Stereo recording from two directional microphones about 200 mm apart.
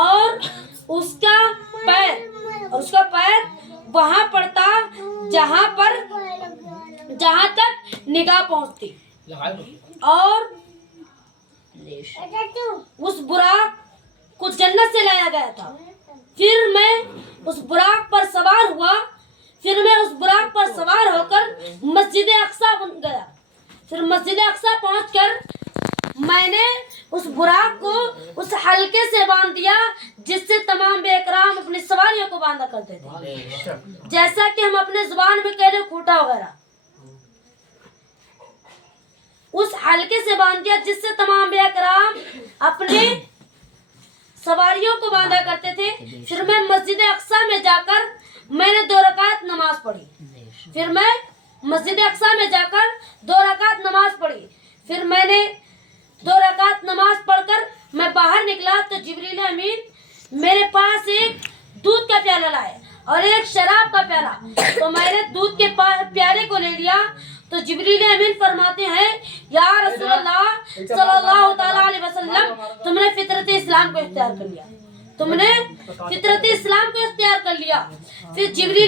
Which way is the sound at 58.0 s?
25° right (ahead or behind).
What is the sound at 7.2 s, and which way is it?
A woman's voice, 30° right (ahead or behind).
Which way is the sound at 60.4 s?
25° right (ahead or behind).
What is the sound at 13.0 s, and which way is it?
A woman's voice, 30° right (ahead or behind).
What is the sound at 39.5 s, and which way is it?
A woman's voice, 25° right (ahead or behind).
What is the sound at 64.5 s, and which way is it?
Speech, 10° right (ahead or behind).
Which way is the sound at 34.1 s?
25° right (ahead or behind).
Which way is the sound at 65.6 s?
25° right (ahead or behind).